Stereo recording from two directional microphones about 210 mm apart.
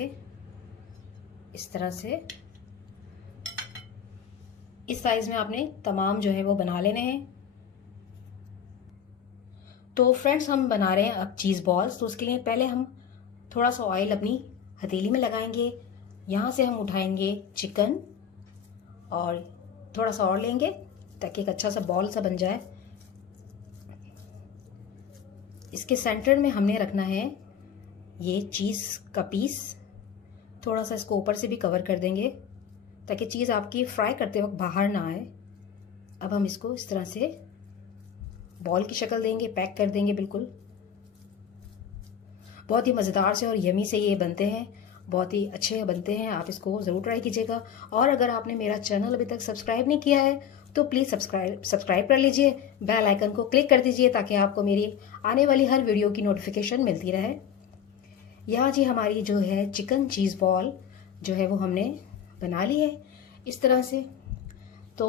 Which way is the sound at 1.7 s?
50° left (ahead or behind).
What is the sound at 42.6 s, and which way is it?
Speech, 40° left (ahead or behind).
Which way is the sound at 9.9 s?
40° left (ahead or behind).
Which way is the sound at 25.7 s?
40° left (ahead or behind).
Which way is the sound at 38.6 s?
45° left (ahead or behind).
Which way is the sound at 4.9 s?
40° left (ahead or behind).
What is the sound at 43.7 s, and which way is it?
A woman's voice, 45° left (ahead or behind).